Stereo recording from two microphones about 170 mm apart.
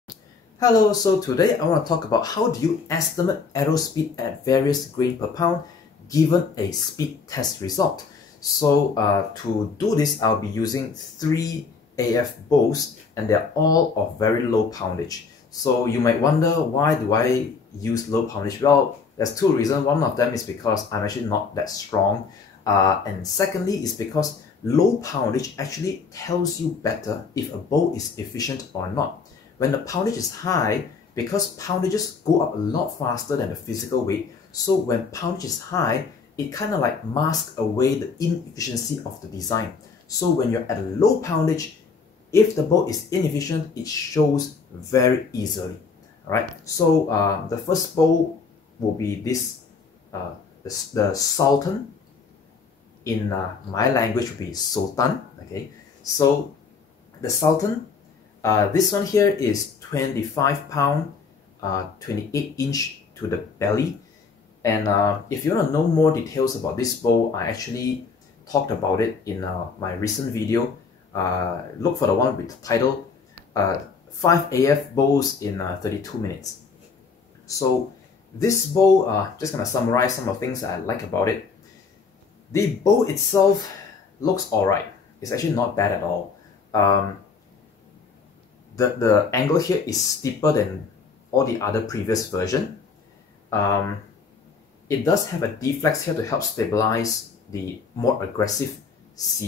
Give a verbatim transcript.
Hello, so today I want to talk about how do you estimate arrow speed at various grain per pound given a speed test result. So uh, to do this, I'll be using three A F bowls and they're all of very low poundage. So you might wonder, why do I use low poundage? Well, there's two reasons. One of them is because I'm actually not that strong. Uh, and secondly is because low poundage actually tells you better if a bowl is efficient or not. When the poundage is high, because poundages go up a lot faster than the physical weight, so when poundage is high, it kind of like masks away the inefficiency of the design. So when you're at a low poundage, if the bowl is inefficient, it shows very easily. Alright, so uh, the first bowl will be this, uh, the, the Sultan. In uh, my language would be Sultan. Okay, so the Sultan, uh, this one here is twenty-five pound, uh, twenty-eight inch to the belly. And uh, if you want to know more details about this bowl, I actually talked about it in uh, my recent video. Uh, look for the one with the title uh, five A F bowls in uh, thirty-two minutes. So this bowl, uh, just gonna summarize some of the things I like about it. The bowl itself looks alright. It's actually not bad at all. Um, the, the angle here is steeper than all the other previous version. Um, it does have a D-flex here to help stabilize the more aggressive C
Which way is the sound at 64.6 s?
15° left (ahead or behind).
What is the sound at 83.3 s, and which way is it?
Speech, 15° left (ahead or behind).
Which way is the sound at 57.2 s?
20° left (ahead or behind).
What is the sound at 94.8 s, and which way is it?
Speech, 20° left (ahead or behind).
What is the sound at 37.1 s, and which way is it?
Speech, 20° left (ahead or behind).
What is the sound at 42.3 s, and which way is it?
Speech, 20° left (ahead or behind).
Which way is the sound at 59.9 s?
20° left (ahead or behind).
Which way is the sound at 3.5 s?
20° left (ahead or behind).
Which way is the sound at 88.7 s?
20° left (ahead or behind).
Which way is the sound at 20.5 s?
20° left (ahead or behind).